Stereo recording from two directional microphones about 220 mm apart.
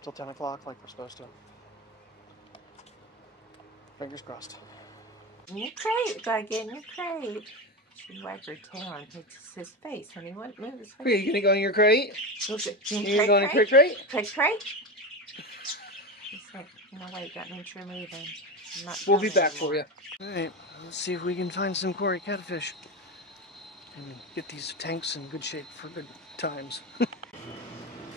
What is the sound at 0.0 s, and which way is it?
Speech, 15° left (ahead or behind).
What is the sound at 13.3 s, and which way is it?
Speech, 45° left (ahead or behind).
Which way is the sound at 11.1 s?
45° left (ahead or behind).